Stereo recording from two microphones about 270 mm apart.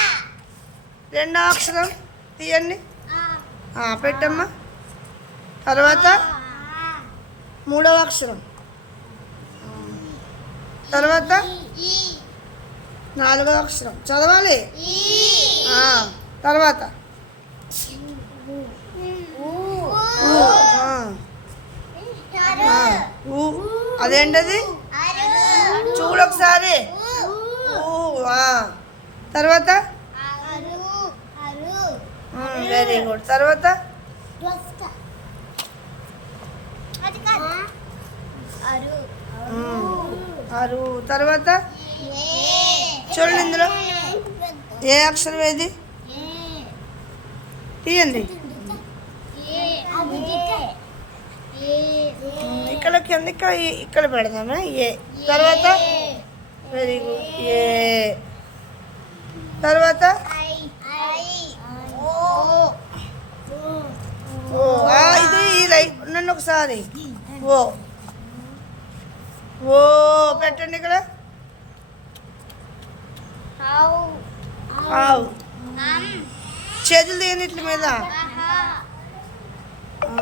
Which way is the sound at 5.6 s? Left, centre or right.
Centre.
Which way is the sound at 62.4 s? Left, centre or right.
Left.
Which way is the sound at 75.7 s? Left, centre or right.
Left.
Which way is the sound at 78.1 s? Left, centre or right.
Left.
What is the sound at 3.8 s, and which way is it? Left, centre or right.
Speech, centre.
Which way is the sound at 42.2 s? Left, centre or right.
Centre.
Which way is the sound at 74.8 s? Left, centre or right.
Centre.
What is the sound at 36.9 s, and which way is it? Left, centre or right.
Vehicle, right.